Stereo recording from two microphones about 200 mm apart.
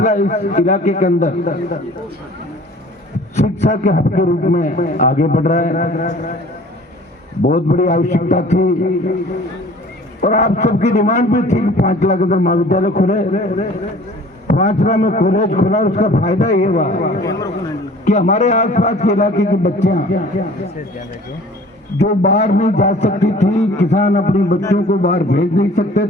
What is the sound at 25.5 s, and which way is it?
A man's voice, 35° left (ahead or behind).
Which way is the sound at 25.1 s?
55° left (ahead or behind).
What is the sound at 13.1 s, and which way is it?
A man's voice, 35° left (ahead or behind).